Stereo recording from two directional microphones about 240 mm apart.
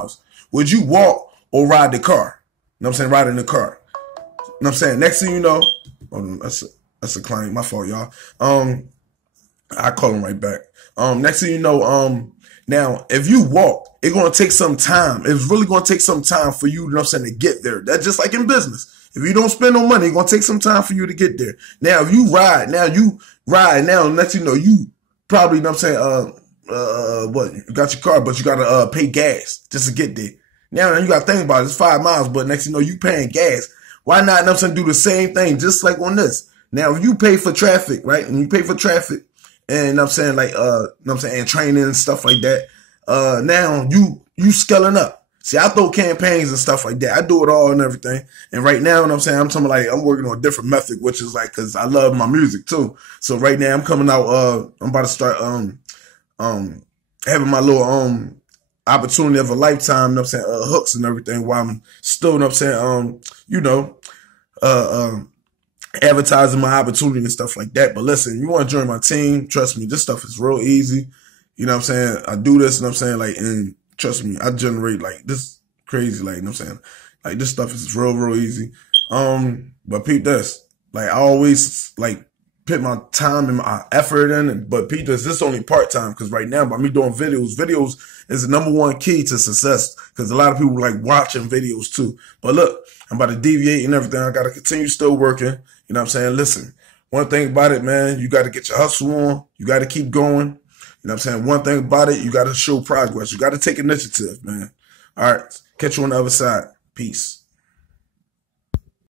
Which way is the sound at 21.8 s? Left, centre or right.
Right.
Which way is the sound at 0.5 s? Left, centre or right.
Right.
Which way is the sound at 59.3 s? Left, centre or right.
Right.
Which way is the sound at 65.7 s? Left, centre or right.
Right.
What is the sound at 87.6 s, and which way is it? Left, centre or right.
A man's voice, right.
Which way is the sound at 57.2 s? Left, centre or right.
Right.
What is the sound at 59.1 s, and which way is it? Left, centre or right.
Speech, right.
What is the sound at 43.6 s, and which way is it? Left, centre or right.
Speech, right.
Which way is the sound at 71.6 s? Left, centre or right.
Right.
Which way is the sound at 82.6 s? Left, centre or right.
Right.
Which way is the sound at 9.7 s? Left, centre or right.
Right.